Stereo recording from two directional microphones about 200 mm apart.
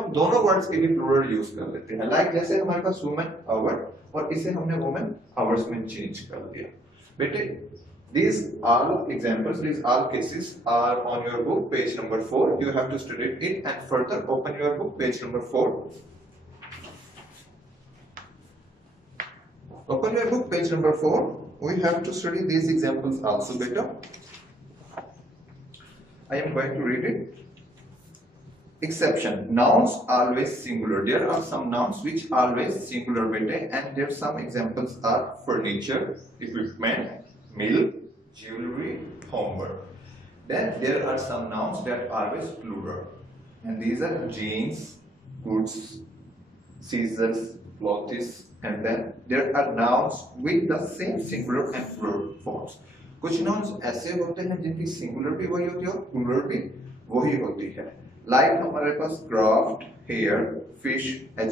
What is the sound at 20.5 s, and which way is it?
A man's voice, 15° right (ahead or behind).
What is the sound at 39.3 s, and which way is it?
A man's voice, 20° right (ahead or behind).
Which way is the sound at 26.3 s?
5° right (ahead or behind).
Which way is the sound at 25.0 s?
10° right (ahead or behind).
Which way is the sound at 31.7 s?
10° right (ahead or behind).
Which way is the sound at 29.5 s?
10° right (ahead or behind).